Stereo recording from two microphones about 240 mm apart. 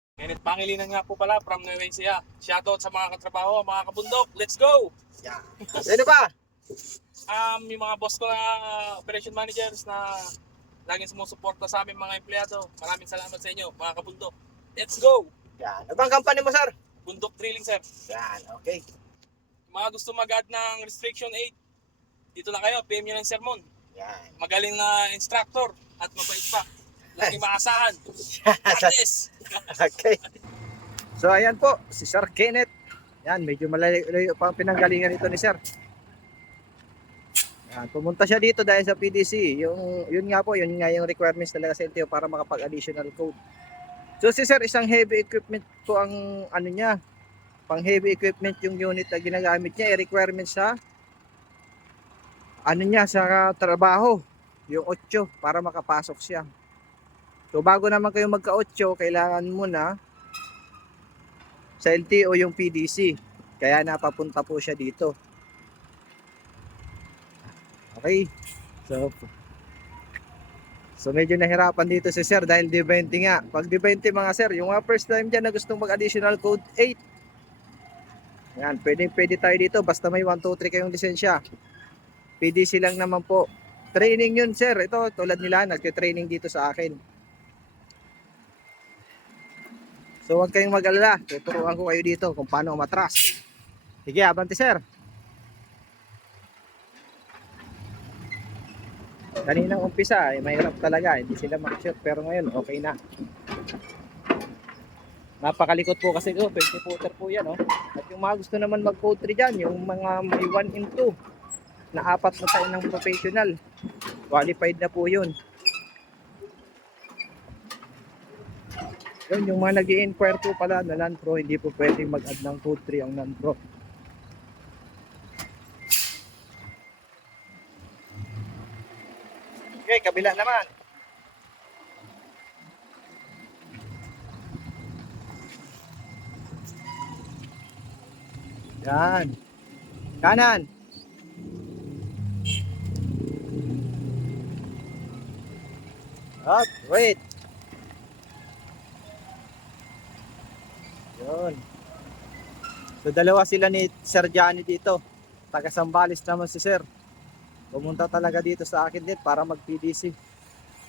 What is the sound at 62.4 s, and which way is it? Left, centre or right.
Speech, right.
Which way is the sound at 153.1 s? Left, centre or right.
Centre.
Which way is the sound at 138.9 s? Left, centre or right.
Centre.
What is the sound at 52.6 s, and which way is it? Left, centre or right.
Speech, centre.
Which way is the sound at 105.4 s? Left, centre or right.
Centre.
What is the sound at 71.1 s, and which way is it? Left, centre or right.
Speech, centre.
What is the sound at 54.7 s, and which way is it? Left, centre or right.
Speech, centre.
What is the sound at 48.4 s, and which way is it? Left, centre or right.
Speech, centre.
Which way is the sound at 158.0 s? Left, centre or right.
Centre.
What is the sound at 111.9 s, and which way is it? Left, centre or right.
Speech, centre.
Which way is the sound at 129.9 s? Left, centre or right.
Centre.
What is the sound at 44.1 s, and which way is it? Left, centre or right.
Speech, centre.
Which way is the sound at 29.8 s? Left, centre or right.
Centre.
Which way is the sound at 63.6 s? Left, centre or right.
Centre.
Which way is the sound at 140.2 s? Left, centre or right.
Centre.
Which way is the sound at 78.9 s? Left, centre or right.
Centre.